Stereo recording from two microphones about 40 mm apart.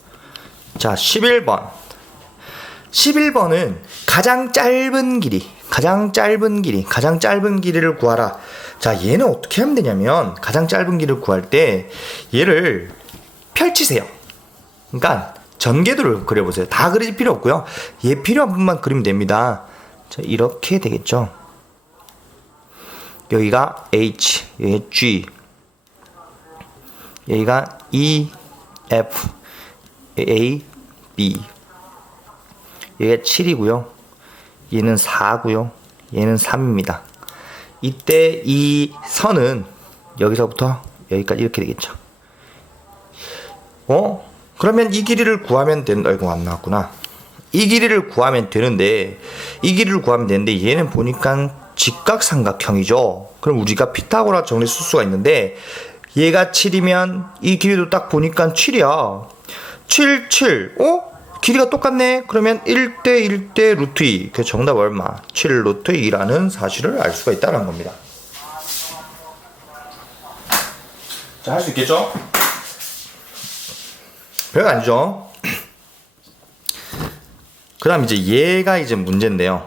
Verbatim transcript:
자, 십일 번. 십일 번은 가장 짧은 길이, 가장 짧은 길이, 가장 짧은 길이를 구하라. 자, 얘는 어떻게 하면 되냐면 가장 짧은 길이를 구할 때 얘를 펼치세요. 그러니까 전개도를 그려보세요. 다 그릴 필요 없고요. 얘 필요한 부분만 그리면 됩니다. 자, 이렇게 되겠죠. 여기가 H, 여기 G, 여기가 E, F, A, B. 여기가 칠이고요. 얘는 사고요. 얘는 삼입니다. 이때 이 선은 여기서부터 여기까지 이렇게 되겠죠. 어? 그러면 이 길이를 구하면 되는, 아이고, 안 나왔구나. 이 길이를 구하면 되는데, 이 길이를 구하면 되는데, 얘는 보니까 직각삼각형이죠. 그럼 우리가 피타고라 정리 쓸 수가 있는데, 얘가 칠이면 이 길이도 딱 보니까 칠이야. 칠, 칠. 어? 길이가 똑같네? 그러면 일 대 일 대 루트 이. 그 정답 얼마? 칠 루트 이라는 사실을 알 수가 있다는 겁니다. 자, 할 수 있겠죠? 별거 아니죠? 그 다음 이제 얘가 이제 문제인데요.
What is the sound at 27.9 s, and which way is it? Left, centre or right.
Speech, centre.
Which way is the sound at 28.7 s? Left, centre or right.
Centre.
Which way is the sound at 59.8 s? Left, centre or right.
Centre.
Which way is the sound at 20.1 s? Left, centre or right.
Centre.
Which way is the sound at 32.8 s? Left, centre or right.
Right.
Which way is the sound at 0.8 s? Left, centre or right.
Centre.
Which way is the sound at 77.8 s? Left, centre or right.
Centre.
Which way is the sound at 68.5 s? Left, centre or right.
Centre.